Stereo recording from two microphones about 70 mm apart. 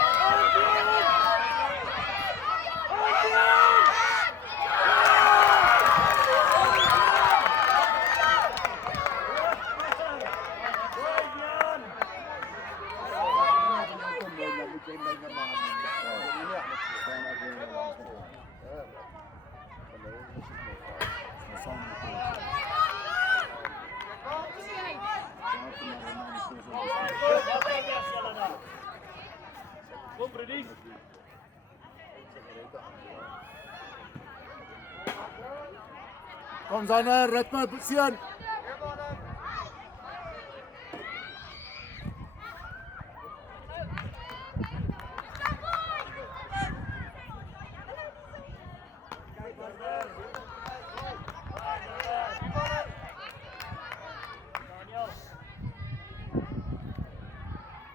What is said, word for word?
Kom sana, rätt med position.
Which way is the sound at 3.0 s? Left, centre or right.
Left.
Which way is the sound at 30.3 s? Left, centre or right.
Left.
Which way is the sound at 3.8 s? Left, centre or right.
Left.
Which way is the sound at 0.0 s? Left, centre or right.
Left.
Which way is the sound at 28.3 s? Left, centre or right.
Left.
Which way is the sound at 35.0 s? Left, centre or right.
Left.